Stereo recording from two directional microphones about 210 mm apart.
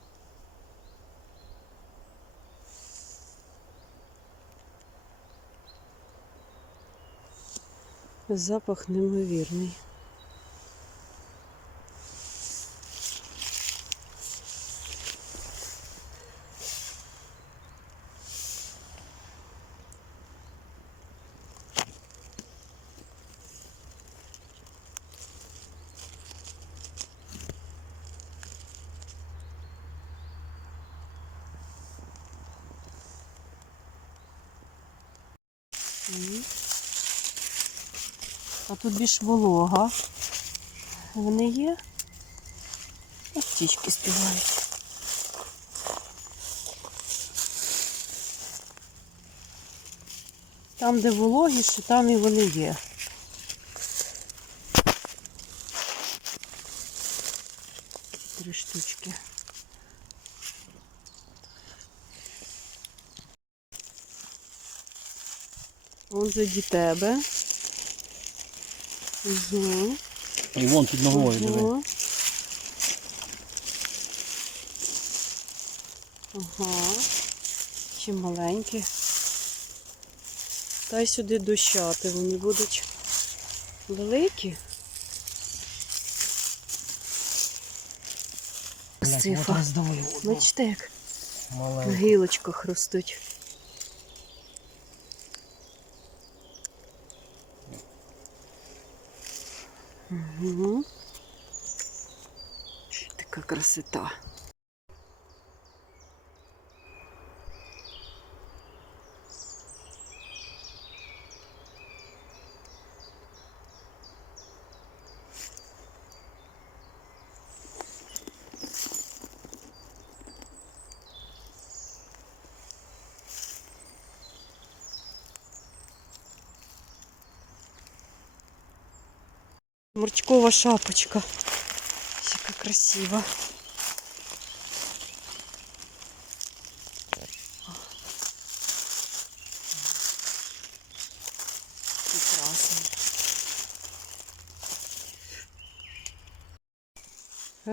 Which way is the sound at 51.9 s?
15° left (ahead or behind).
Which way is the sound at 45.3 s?
15° right (ahead or behind).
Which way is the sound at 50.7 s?
15° left (ahead or behind).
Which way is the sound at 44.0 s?
5° right (ahead or behind).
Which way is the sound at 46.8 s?
35° right (ahead or behind).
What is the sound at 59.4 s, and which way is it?
Dog, 10° left (ahead or behind).